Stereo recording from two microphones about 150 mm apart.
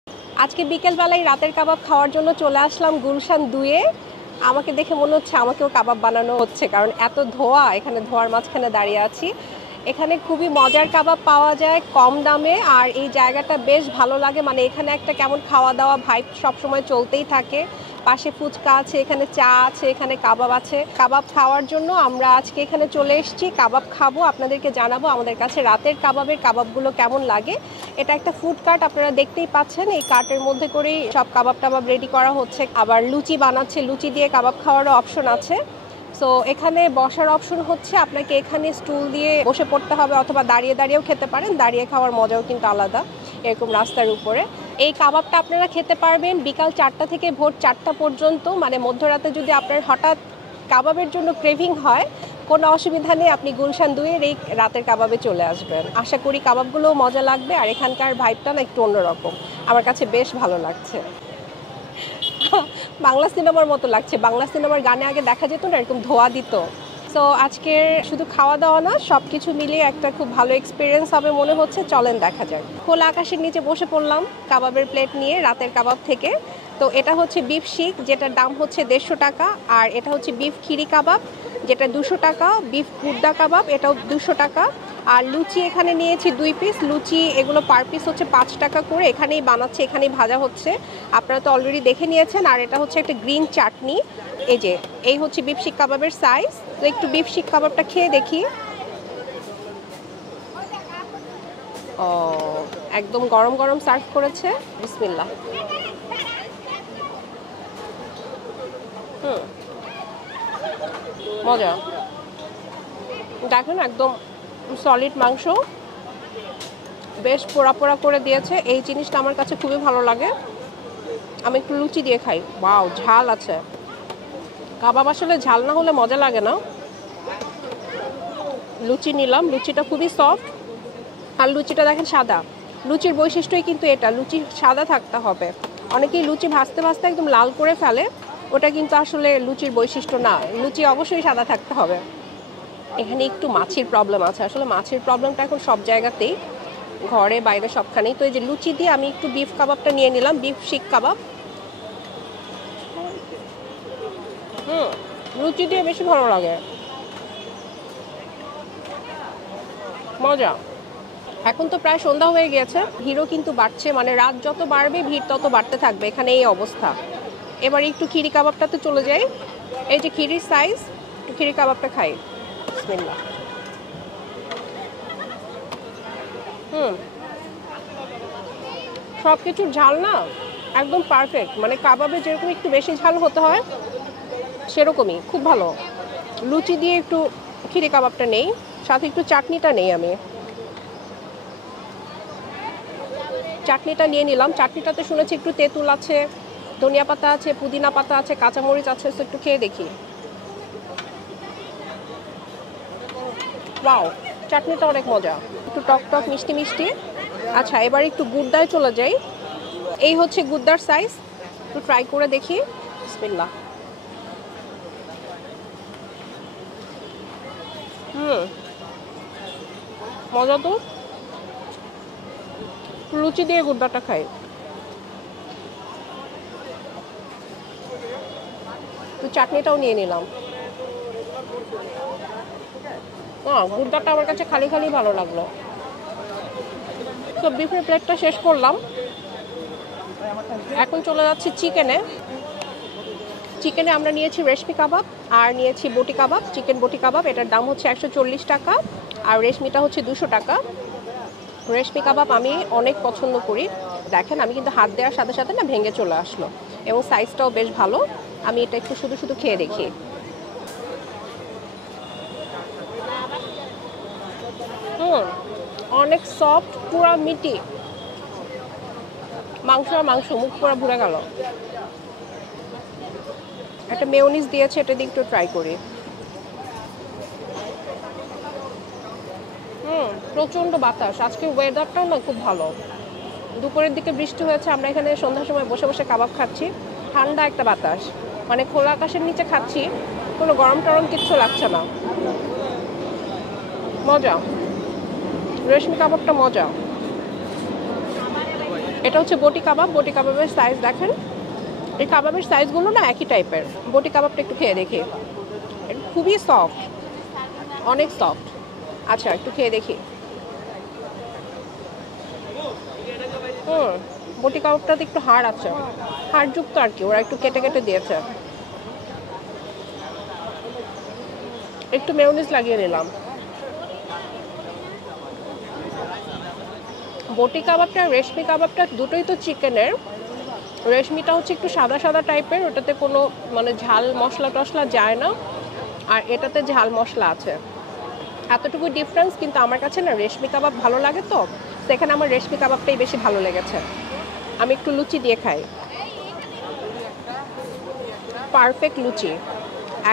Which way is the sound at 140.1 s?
40° left (ahead or behind).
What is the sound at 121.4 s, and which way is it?
Speech, 35° left (ahead or behind).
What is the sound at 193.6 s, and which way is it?
Speech, 35° left (ahead or behind).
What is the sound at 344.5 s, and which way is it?
Speech, 40° left (ahead or behind).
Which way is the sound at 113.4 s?
35° left (ahead or behind).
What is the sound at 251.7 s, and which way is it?
Speech, 40° left (ahead or behind).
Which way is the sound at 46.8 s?
35° left (ahead or behind).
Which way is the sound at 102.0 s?
40° left (ahead or behind).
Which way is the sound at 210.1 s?
35° left (ahead or behind).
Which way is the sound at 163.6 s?
40° left (ahead or behind).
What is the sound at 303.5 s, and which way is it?
Speech, 40° left (ahead or behind).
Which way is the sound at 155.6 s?
40° left (ahead or behind).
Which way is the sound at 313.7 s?
45° left (ahead or behind).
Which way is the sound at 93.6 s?
40° left (ahead or behind).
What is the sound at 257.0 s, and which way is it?
Speech, 35° left (ahead or behind).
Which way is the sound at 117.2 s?
35° left (ahead or behind).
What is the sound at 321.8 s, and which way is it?
Speech, 40° left (ahead or behind).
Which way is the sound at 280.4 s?
45° left (ahead or behind).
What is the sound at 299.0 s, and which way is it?
Speech, 35° left (ahead or behind).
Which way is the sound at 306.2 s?
35° left (ahead or behind).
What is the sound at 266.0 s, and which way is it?
Speech, 45° left (ahead or behind).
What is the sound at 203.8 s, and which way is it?
Speech, 35° left (ahead or behind).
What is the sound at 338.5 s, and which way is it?
Speech, 40° left (ahead or behind).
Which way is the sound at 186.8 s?
35° left (ahead or behind).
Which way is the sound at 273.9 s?
40° left (ahead or behind).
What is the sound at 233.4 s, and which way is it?
Speech, 40° left (ahead or behind).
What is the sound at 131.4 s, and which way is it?
Speech, 30° left (ahead or behind).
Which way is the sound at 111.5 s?
30° left (ahead or behind).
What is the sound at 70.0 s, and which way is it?
Speech, 35° left (ahead or behind).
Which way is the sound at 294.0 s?
40° left (ahead or behind).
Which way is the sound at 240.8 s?
35° left (ahead or behind).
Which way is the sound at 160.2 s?
35° left (ahead or behind).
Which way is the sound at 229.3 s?
35° left (ahead or behind).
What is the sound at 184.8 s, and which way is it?
A woman's voice, 35° left (ahead or behind).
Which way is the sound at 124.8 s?
35° left (ahead or behind).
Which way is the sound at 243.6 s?
45° left (ahead or behind).